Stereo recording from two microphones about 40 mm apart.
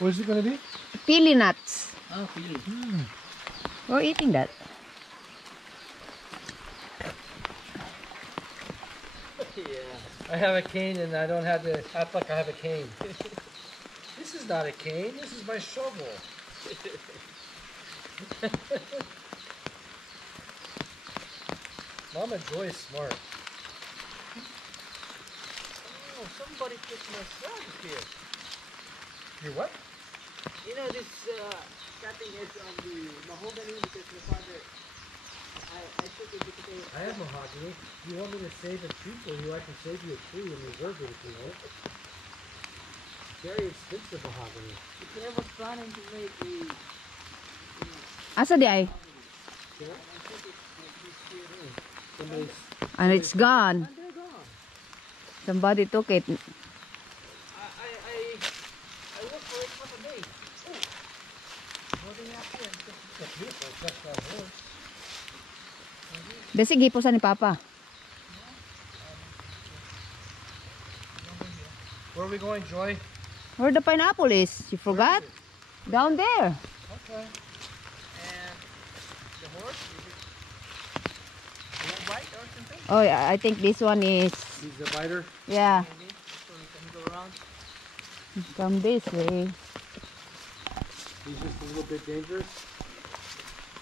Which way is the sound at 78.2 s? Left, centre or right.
Centre.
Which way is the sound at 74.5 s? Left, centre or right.
Left.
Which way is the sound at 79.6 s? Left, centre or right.
Centre.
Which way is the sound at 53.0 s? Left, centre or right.
Left.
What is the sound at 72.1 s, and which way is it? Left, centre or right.
Speech, centre.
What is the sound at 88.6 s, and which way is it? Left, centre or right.
Speech, centre.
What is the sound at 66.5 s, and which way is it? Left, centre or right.
Speech, centre.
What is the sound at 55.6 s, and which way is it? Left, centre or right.
Speech, left.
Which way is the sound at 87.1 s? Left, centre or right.
Right.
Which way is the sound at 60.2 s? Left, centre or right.
Centre.